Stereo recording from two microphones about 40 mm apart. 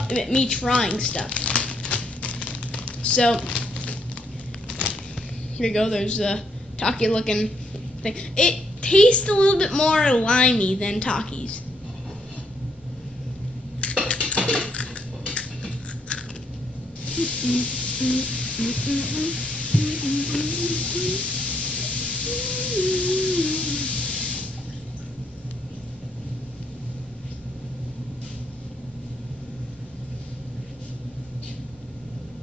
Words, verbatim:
me trying stuff. So here you go. There's a Taki looking thing. It tastes a little bit more limey than Taki's.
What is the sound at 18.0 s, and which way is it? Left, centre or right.
Music, left.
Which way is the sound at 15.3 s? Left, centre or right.
Left.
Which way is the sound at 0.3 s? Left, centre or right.
Left.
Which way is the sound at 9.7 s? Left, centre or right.
Centre.